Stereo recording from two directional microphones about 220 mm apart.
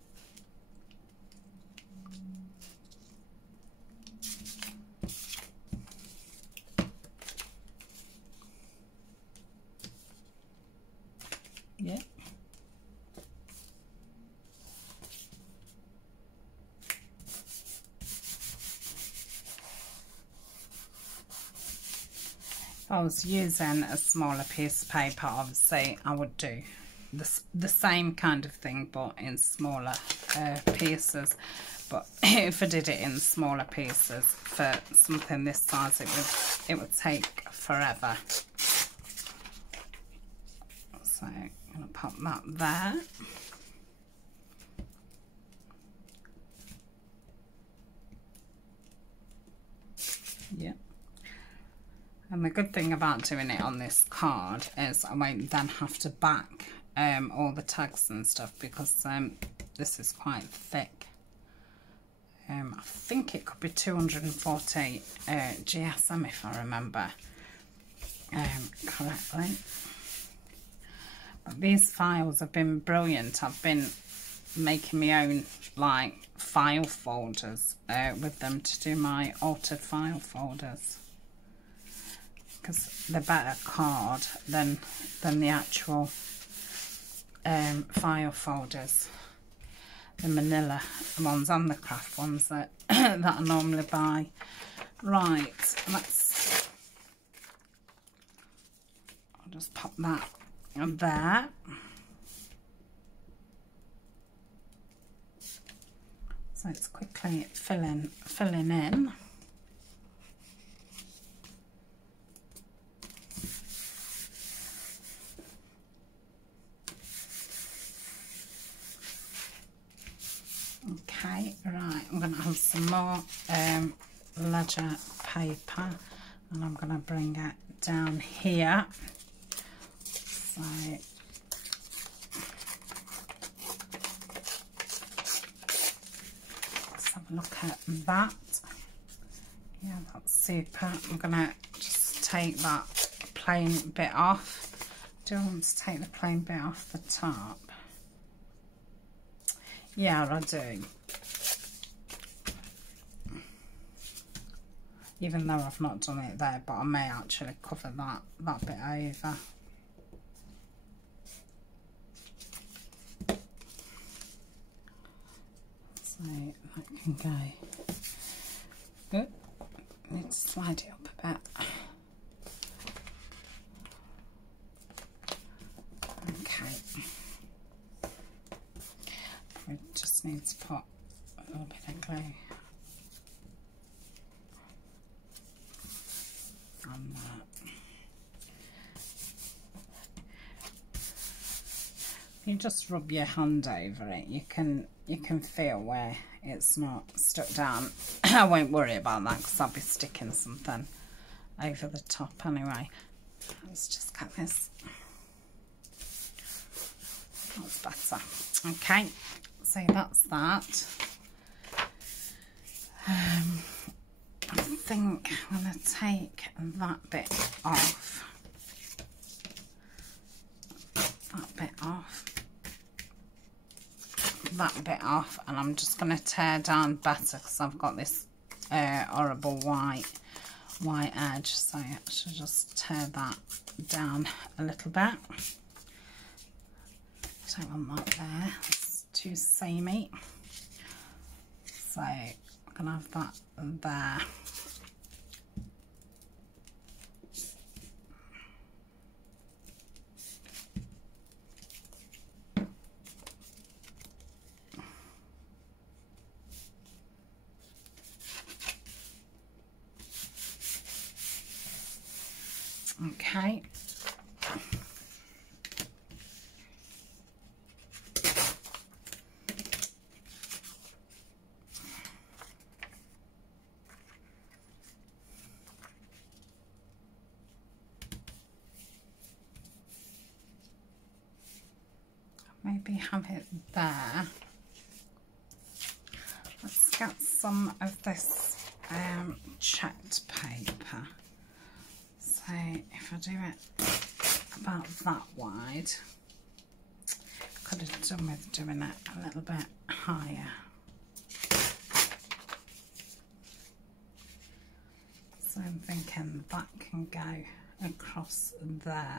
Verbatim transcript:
Yeah. If I was using a smaller piece of paper, obviously I would do the, the same kind of thing but in smaller uh, pieces. But if I did it in smaller pieces for something this size, it would it would take forever. So I'm going to pop that there. Yeah. And the good thing about doing it on this card is I won't then have to back um, all the tags and stuff, because um, this is quite thick. Um, I think it could be two hundred forty uh, G S M if I remember um, correctly. But these files have been brilliant. I've been making my own like file folders uh, with them to do my altered file folders, because they're better card than than the actual um, file folders. The manila ones and the craft ones that that I normally buy. Right, let's. I'll just pop that there. So it's quickly filling filling in. Okay, right, I'm going to have some more um, ledger paper, and I'm going to bring it down here. So, let's have a look at that. Yeah, that's super. I'm going to just take that plain bit off. Do I want to take the plain bit off the top? Yeah, I do. Even though I've not done it there, but I may actually cover that, that bit over. So that can go. Good. Let's slide it up a bit. Okay. We just need to put a little bit of glue on that. You just rub your hand over it. You can you can feel where it's not stuck down. I won't worry about that because I'll be sticking something over the top anyway. Let's just get this. That's better. Okay, so that's that. Um, I think I'm going to take that bit off. That bit off. That bit off, and I'm just going to tear down better because I've got this uh, horrible white white edge, so I should just tear that down a little bit. Don't want that there, it's too samey, so I'm going to have that there. Okay. Maybe have it there. Let's get some of this um, checked paper. So if I do it about that wide, could have done with doing it a little bit higher. So I'm thinking that can go across there.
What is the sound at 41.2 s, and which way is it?
Speech, 15° right (ahead or behind).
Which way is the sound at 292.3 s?
Centre (ahead or behind).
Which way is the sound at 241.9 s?
5° right (ahead or behind).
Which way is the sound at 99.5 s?
5° left (ahead or behind).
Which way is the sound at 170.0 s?
20° left (ahead or behind).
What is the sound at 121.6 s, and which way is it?
Speech, 20° right (ahead or behind).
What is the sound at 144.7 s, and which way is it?
Speech, 10° left (ahead or behind).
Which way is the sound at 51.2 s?
10° left (ahead or behind).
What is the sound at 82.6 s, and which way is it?
Speech, 5° right (ahead or behind).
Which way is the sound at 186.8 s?
20° left (ahead or behind).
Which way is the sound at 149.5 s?
10° left (ahead or behind).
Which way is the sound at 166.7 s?
15° left (ahead or behind).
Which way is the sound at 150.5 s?
5° left (ahead or behind).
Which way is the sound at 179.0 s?
20° left (ahead or behind).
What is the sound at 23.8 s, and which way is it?
Speech, 5° left (ahead or behind).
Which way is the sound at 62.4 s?
20° right (ahead or behind).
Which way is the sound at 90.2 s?
Centre (ahead or behind).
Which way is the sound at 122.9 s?
30° right (ahead or behind).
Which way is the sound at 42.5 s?
5° left (ahead or behind).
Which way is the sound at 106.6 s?
5° left (ahead or behind).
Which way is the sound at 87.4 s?
5° right (ahead or behind).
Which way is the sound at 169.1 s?
20° left (ahead or behind).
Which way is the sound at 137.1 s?
10° left (ahead or behind).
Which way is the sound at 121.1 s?
20° right (ahead or behind).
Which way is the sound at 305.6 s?
15° left (ahead or behind).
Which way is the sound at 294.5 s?
10° left (ahead or behind).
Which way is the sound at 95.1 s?
5° right (ahead or behind).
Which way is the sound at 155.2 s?
20° left (ahead or behind).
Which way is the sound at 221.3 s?
Centre (ahead or behind).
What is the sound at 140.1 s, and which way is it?
Speech, 10° left (ahead or behind).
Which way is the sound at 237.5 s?
Centre (ahead or behind).